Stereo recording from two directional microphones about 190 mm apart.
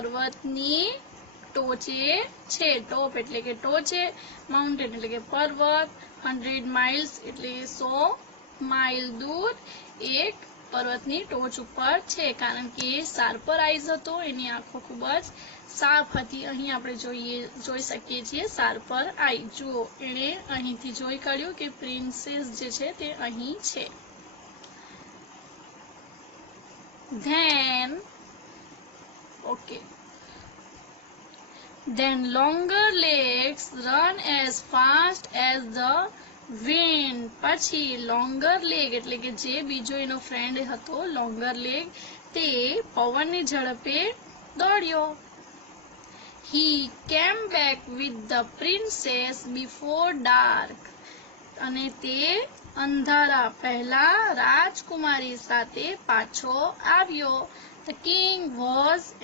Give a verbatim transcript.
પર્વતની ટોચે છે. ટોપ એટલે કે ટોચે, માઉન્ટેન એટલે કે પર્વત, હંડ્રેડ માઇલ્સ એટલે સો માઇલ દૂર એક પર્વતની ટોચ ઉપર છે, કારણ કે એ શાર્પર આઈઝ હતો, એની આંખો ખૂબ જ શાર્પ હતી. અહીં આપણે જોઈએ જોઈ શકીએ છીએ શાર્પર આઈ. જુઓ, એણે અહીંથી જોઈ કાઢ્યું કે પ્રિન્સેસ જે છે તે અહીં છે. Than okay Then longer legs run as fast as the wind. પછી longer leg એટલે કે જે બીજો એનો ફ્રેન્ડ હતો longer leg, તે પવનની ઝડપે દોડ્યો. He came back with the princess before dark. અને તે અંધારા પહેલા રાજકુમારી સાથે પાછો આવ્યો. The king was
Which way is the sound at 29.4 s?
55° left (ahead or behind).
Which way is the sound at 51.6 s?
65° left (ahead or behind).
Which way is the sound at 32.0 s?
65° left (ahead or behind).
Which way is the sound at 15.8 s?
60° left (ahead or behind).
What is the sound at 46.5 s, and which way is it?
A woman's voice, 65° left (ahead or behind).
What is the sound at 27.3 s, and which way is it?
A woman's voice, 65° left (ahead or behind).